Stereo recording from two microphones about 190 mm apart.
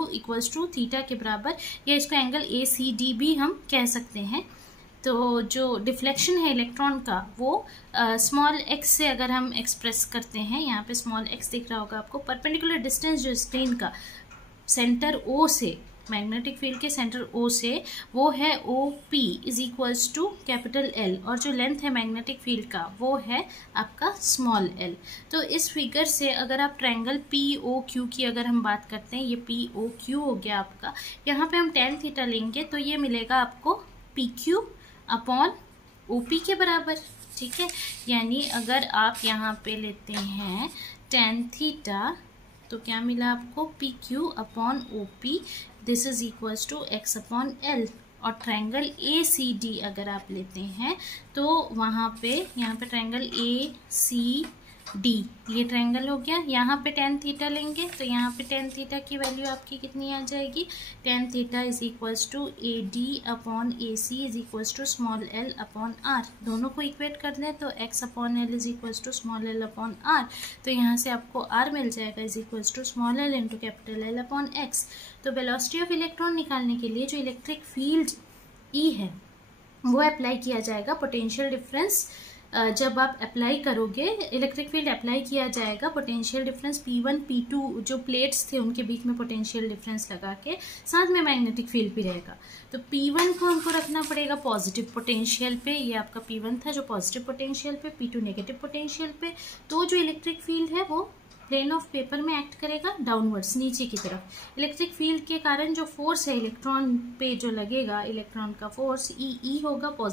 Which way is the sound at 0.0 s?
15° left (ahead or behind).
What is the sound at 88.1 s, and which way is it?
Speech, 15° left (ahead or behind).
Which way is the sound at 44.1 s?
15° left (ahead or behind).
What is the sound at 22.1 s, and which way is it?
A woman's voice, 10° left (ahead or behind).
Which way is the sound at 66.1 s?
15° left (ahead or behind).